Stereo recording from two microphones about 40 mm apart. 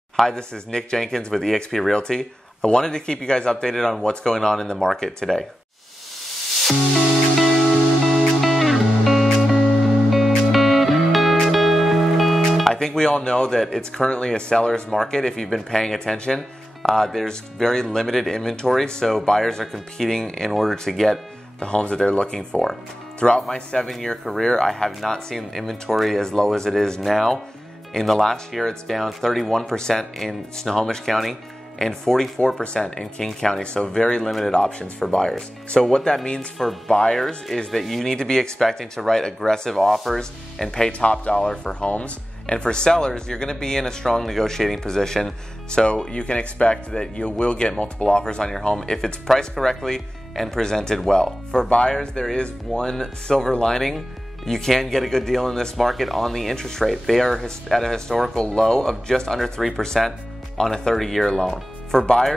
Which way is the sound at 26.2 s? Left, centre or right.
Centre.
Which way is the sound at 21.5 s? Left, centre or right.
Left.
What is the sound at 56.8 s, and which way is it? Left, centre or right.
Speech, centre.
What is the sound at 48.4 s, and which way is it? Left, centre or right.
Speech, centre.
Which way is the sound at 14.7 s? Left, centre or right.
Centre.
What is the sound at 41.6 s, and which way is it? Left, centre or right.
Speech, left.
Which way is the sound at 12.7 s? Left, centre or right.
Centre.